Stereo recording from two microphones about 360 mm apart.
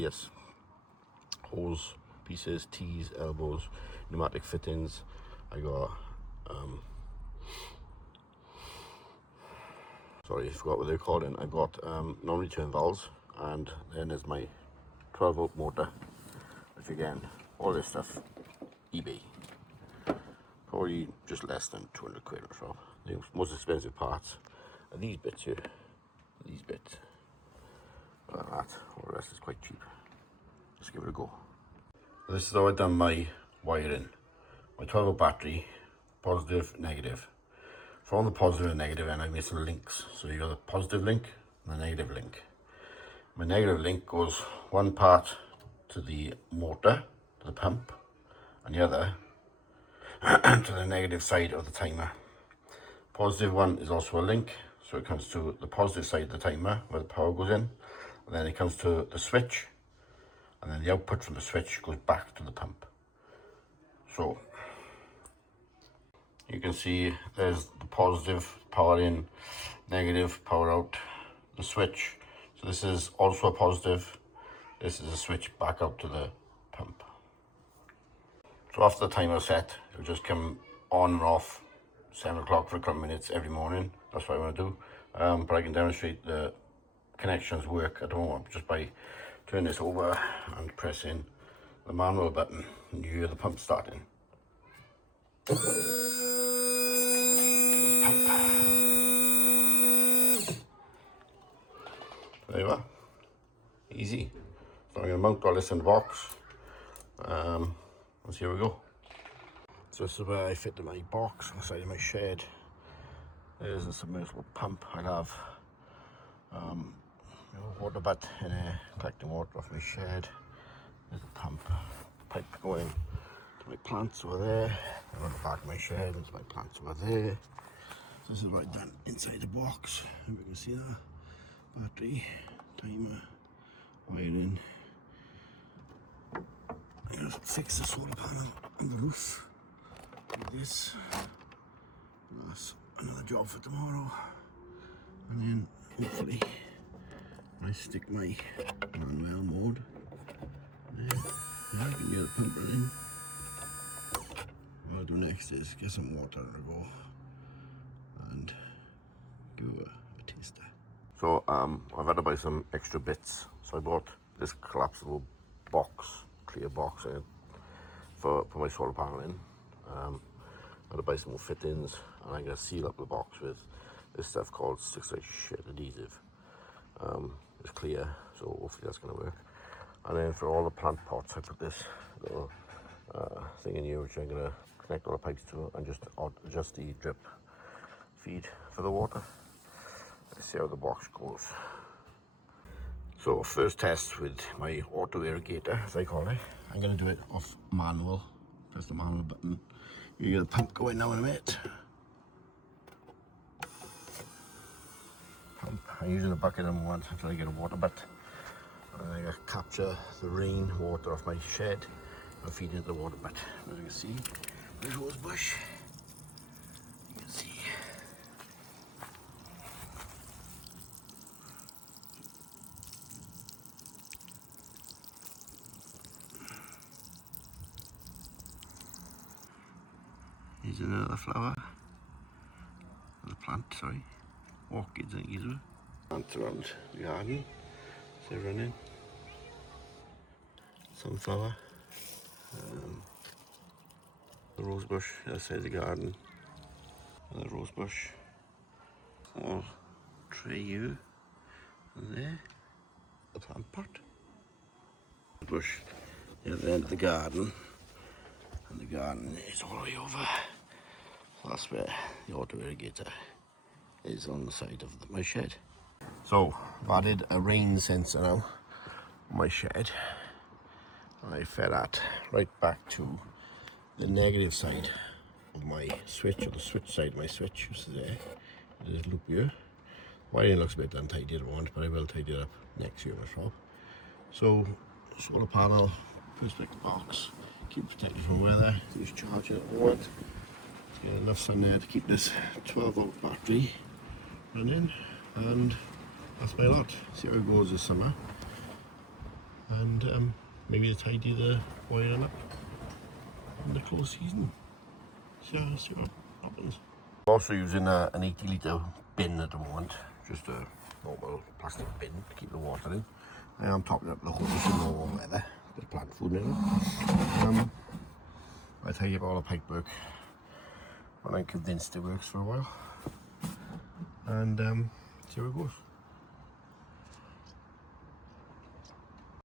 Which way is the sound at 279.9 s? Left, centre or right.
Centre.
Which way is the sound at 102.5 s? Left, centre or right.
Centre.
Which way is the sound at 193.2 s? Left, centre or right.
Centre.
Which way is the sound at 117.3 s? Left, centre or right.
Centre.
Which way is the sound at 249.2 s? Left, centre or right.
Centre.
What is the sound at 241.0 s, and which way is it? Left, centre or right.
Speech, centre.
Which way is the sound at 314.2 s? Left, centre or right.
Centre.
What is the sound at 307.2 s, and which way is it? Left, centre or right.
Speech, centre.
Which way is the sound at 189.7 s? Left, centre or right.
Centre.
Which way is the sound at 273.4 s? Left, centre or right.
Centre.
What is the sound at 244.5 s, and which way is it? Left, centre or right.
Speech, centre.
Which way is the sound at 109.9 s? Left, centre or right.
Centre.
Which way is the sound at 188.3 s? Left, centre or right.
Centre.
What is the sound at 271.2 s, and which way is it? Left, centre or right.
Speech, centre.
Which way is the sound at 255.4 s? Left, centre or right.
Centre.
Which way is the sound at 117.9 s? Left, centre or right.
Centre.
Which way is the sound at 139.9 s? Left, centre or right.
Centre.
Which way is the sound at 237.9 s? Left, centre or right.
Centre.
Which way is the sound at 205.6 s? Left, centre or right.
Centre.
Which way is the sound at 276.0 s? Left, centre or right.
Centre.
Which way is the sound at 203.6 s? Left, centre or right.
Centre.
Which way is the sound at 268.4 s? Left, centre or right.
Centre.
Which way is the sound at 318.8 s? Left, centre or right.
Centre.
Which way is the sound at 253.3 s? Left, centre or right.
Centre.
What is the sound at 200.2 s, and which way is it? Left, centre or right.
Speech, right.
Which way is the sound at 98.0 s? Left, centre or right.
Centre.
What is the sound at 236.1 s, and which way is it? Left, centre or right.
Speech, centre.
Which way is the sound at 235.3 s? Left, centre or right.
Centre.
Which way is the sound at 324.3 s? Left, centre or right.
Centre.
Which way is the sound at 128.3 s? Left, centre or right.
Right.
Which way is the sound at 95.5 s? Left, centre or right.
Centre.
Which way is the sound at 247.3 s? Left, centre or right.
Centre.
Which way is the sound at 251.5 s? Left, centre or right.
Centre.